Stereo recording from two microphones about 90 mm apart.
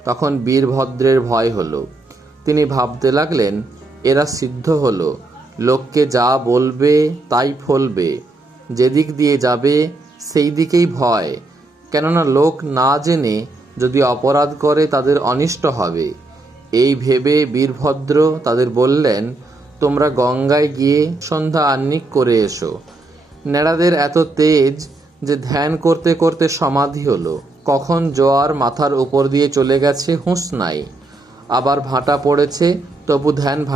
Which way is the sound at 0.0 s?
35° right (ahead or behind).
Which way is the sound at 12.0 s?
30° right (ahead or behind).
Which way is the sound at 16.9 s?
40° right (ahead or behind).